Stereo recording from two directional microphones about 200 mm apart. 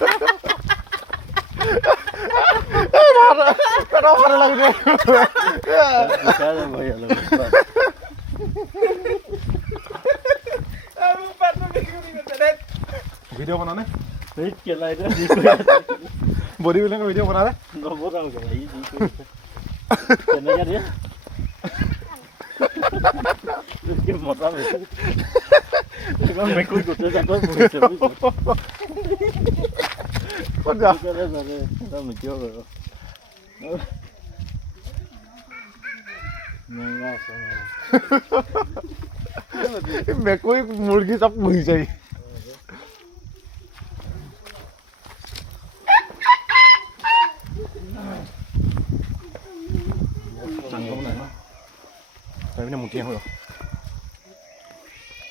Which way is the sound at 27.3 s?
20° right (ahead or behind).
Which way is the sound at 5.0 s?
20° right (ahead or behind).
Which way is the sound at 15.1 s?
20° right (ahead or behind).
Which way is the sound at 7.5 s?
10° right (ahead or behind).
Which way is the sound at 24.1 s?
15° right (ahead or behind).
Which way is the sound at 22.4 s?
25° right (ahead or behind).